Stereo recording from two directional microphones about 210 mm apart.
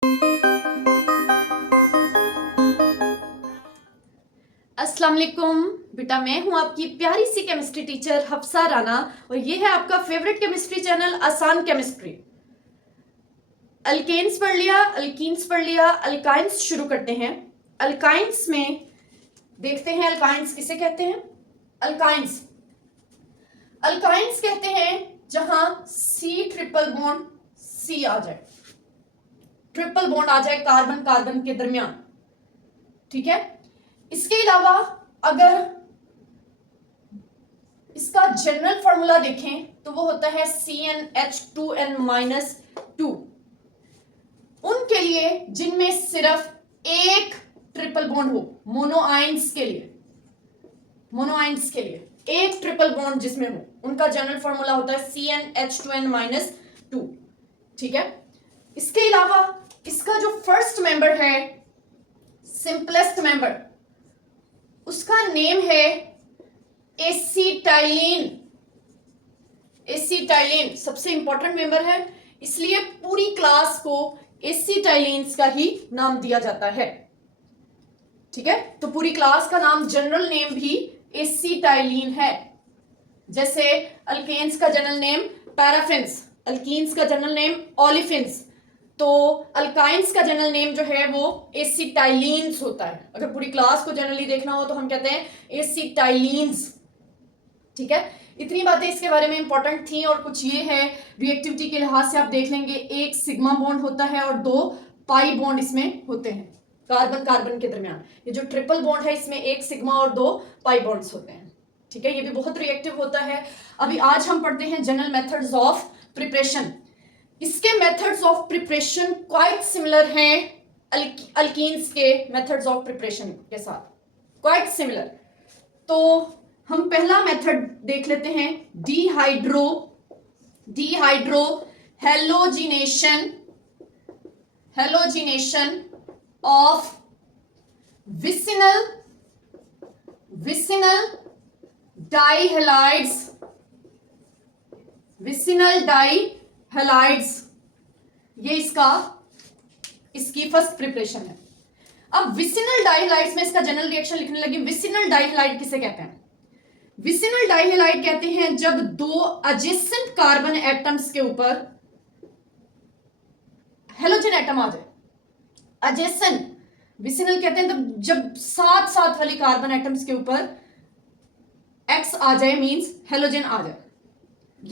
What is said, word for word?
अस्सलाम वालेकुम बेटा, मैं हूं आपकी प्यारी C chemistry teacher Hafsa Rana और ये है आपका फेवरेट केमिस्ट्री चैनल आसान केमिस्ट्री। अल्केन्स पढ़ लिया, अल्कीन्स पढ़ लिया, अल्काइंस शुरू करते हैं। अल्काइंस में देखते हैं अल्काइंस किसे कहते हैं। अल्काइंस अल्काइंस कहते हैं जहां सी ट्रिपल बॉन्ड सी आ जाए, ट्रिपल बॉन्ड आ जाए कार्बन कार्बन के दरमियान, ठीक है। इसके अलावा अगर इसका जनरल फॉर्मूला देखें तो वो होता है C N H two N minus two. उनके लिए जिनमें सिर्फ एक ट्रिपल बॉन्ड हो, मोनोआइंस के लिए, मोनोआइंस के लिए एक ट्रिपल बॉन्ड जिसमें हो, उनका जनरल फॉर्मूला होता है C N H two N minus two, ठीक है। इसके अलावा इसका जो फर्स्ट मेंबर है, सिंपलेस्ट मेंबर, उसका नेम है एसिटाइलिन। एसिटाइलिन सबसे इंपॉर्टेंट मेंबर है, इसलिए पूरी क्लास को एसिटाइलिन्स का ही नाम दिया जाता है, ठीक है। तो पूरी क्लास का नाम, जनरल नेम भी एसिटाइलिन है। जैसे अल्केन्स का जनरल नेम पैराफिन्स, अल्कीन्स का जनरल नेम ओलिफिन्स, तो अल्काइंस का जनरल नेम जो है वो एसिटाइलिन्स होता है। अगर पूरी क्लास को जनरली देखना हो तो हम कहते हैं एसिटाइलिन्स, ठीक है। इतनी बातें इसके बारे में इंपॉर्टेंट थी। और कुछ ये है, रिएक्टिविटी के लिहाज से आप देख लेंगे, एक सिग्मा बॉन्ड होता है और दो पाई बॉन्ड इसमें होते हैं कार्बन कार्बन के दरमियान। ये जो ट्रिपल बॉन्ड है इसमें एक सिग्मा और दो पाई बॉन्ड्स होते हैं, ठीक है। ये भी बहुत रिएक्टिव होता है। अभी आज हम पढ़ते हैं जनरल मेथड्स ऑफ प्रिपरेशन। इसके methods of preparation quite similar हैं अल्कीन्स के मेथड्स ऑफ प्रिपरेशन के साथ, क्वाइट सिमिलर। तो हम पहला मेथड देख लेते हैं, dehydro dehydro halogenation halogenation of vicinal vicinal डाइहैलाइड्स vicinal die halides, ये इसका इसकी फर्स्ट प्रिपरेशन है। अब विसिनल डाइहैलाइड्स में इसका जनरल रिएक्शन लिखने लगे। विसिनल डाइहैलाइड किसे कहते हैं? विसिनल डाइहैलाइड कहते हैं जब दो एडजेसेंट कार्बन एटम्स के ऊपर हेलोजन एटम आ जाए। एडजेसेंट विसिनल कहते हैं तब जब साथ साथ वाली कार्बन एटम्स के ऊपर एक्स आ जाए, मींस हेलोजन आ जाए।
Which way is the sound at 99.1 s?
20° left (ahead or behind).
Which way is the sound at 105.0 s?
20° left (ahead or behind).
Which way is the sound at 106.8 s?
25° left (ahead or behind).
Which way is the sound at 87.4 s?
25° left (ahead or behind).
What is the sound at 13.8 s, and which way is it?
A woman's voice, 5° left (ahead or behind).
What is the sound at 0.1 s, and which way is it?
Music, 30° left (ahead or behind).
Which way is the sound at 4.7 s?
5° left (ahead or behind).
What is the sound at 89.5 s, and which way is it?
A woman's voice, 25° left (ahead or behind).